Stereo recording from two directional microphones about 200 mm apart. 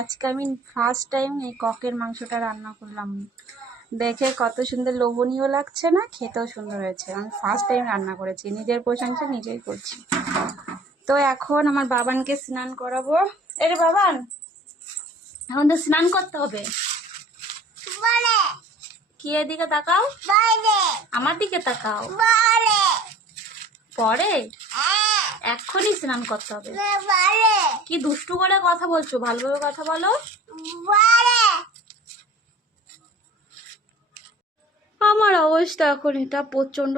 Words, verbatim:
আজকে আমি first time এই ককের মাংসটা রান্না করলাম। দেখে কত সুন্দর লোভনীয় লাগছে না, খেতেও সুন্দর হয়েছে। আমি ফার্স্ট টাইম রান্না করেছি, নিজের প্রশংসা নিজেই করছি। তো এখন আমার বাবানকে স্নান করাবো। এরে বাবান, এখন তো স্নান করতে হবে। কি এদিকে তাকাও, আমার দিকে তাকাও। পরে এক্ষুনি স্নান করতে হবে। কি দুষ্টু করে কথা বলছো, ভালোভাবে কথা বলো। আমার অবস্থা এখন এটা প্রচন্ড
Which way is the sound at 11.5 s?
Centre (ahead or behind).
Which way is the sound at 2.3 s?
5° right (ahead or behind).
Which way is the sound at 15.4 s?
15° left (ahead or behind).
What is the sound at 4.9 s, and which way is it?
A woman's voice, 20° right (ahead or behind).